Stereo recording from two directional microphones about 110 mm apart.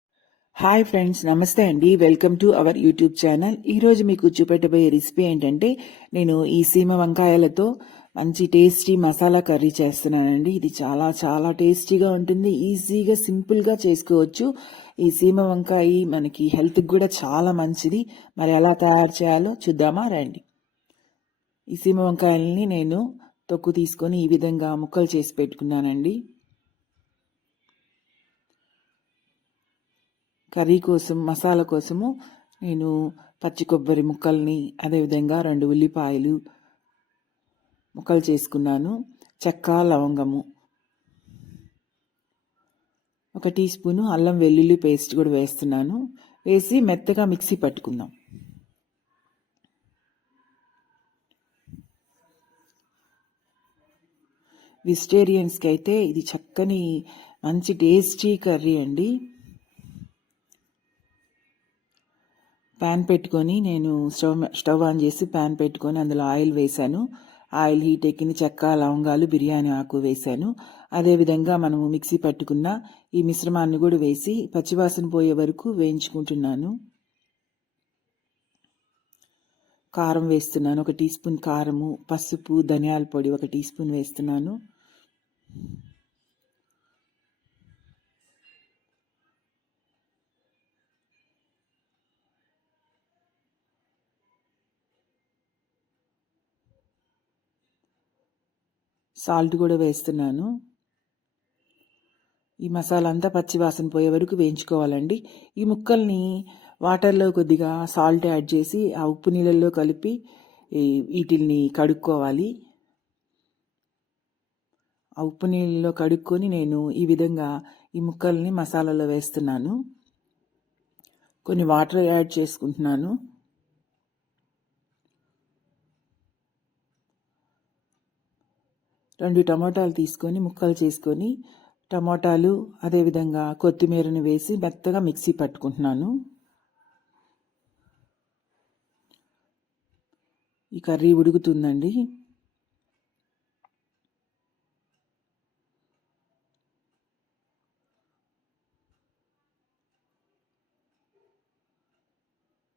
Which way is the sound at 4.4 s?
65° left (ahead or behind).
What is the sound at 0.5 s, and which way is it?
Speech, 75° left (ahead or behind).